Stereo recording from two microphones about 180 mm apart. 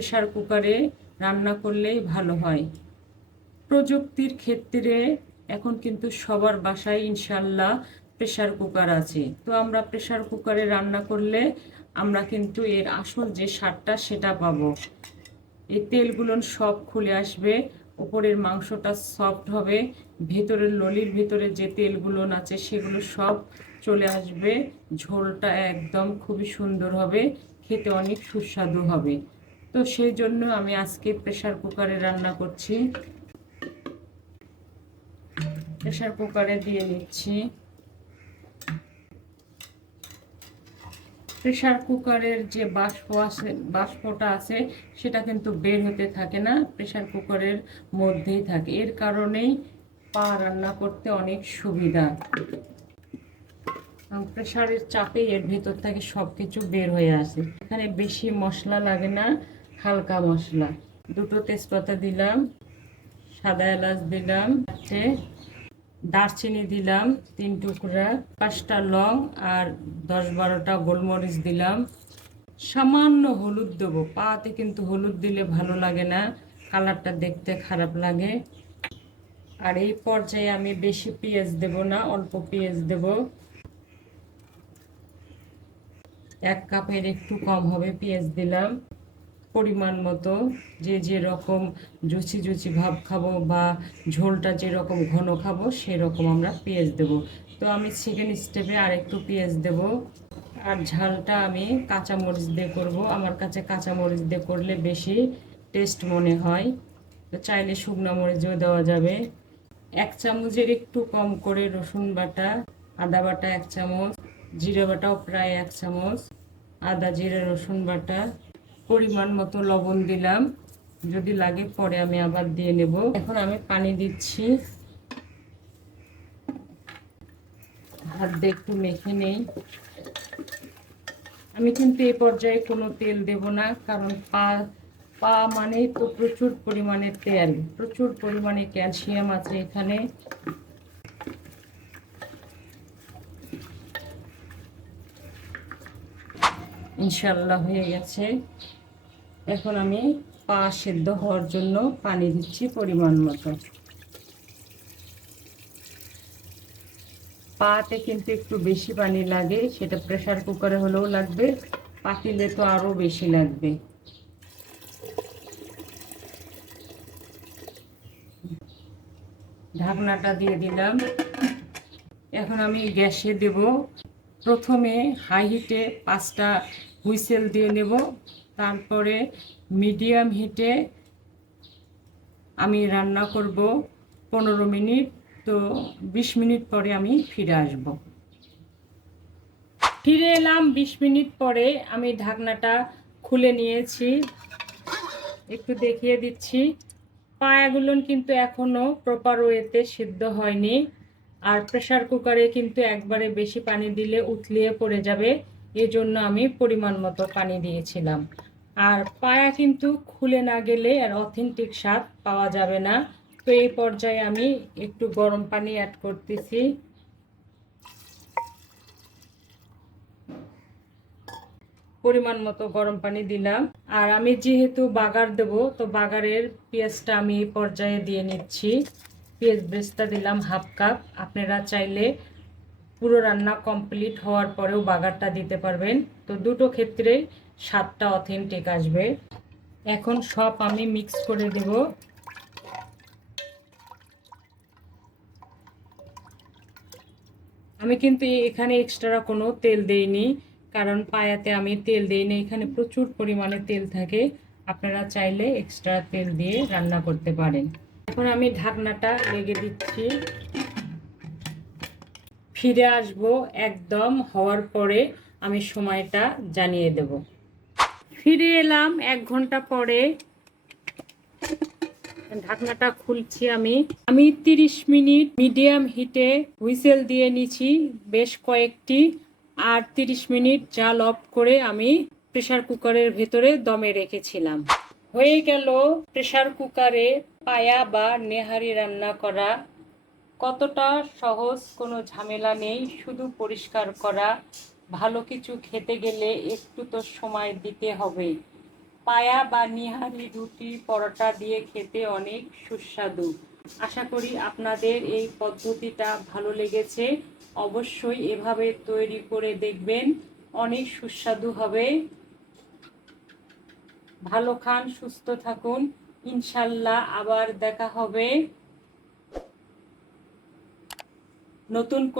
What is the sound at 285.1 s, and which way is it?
Speech, 35° left (ahead or behind).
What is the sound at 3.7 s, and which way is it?
Speech, 65° left (ahead or behind).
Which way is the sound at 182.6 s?
60° left (ahead or behind).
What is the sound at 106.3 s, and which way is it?
A woman's voice, 50° left (ahead or behind).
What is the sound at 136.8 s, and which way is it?
Speech, 60° left (ahead or behind).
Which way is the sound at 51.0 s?
60° left (ahead or behind).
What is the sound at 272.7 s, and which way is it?
Speech, 10° left (ahead or behind).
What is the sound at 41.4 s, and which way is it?
Speech, 60° left (ahead or behind).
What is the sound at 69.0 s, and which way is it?
Speech, 55° left (ahead or behind).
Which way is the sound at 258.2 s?
50° left (ahead or behind).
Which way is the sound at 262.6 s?
40° left (ahead or behind).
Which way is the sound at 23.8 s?
65° left (ahead or behind).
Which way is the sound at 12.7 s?
65° left (ahead or behind).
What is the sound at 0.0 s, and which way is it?
Speech, 65° left (ahead or behind).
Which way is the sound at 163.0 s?
35° left (ahead or behind).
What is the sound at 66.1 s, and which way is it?
A woman's voice, 50° left (ahead or behind).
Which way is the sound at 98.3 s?
50° left (ahead or behind).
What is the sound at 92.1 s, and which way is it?
A woman's voice, 50° left (ahead or behind).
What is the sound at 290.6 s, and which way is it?
Speech, 30° left (ahead or behind).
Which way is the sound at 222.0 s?
50° left (ahead or behind).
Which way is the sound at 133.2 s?
60° left (ahead or behind).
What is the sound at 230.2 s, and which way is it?
Speech, 25° left (ahead or behind).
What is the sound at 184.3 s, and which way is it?
Speech, 65° left (ahead or behind).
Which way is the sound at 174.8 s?
60° left (ahead or behind).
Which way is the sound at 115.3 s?
55° left (ahead or behind).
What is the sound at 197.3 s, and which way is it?
Speech, 35° left (ahead or behind).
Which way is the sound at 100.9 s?
55° left (ahead or behind).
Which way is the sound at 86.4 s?
55° left (ahead or behind).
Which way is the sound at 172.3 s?
60° left (ahead or behind).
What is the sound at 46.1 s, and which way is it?
Speech, 60° left (ahead or behind).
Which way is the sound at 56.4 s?
50° left (ahead or behind).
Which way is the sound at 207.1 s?
30° left (ahead or behind).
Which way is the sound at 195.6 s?
50° left (ahead or behind).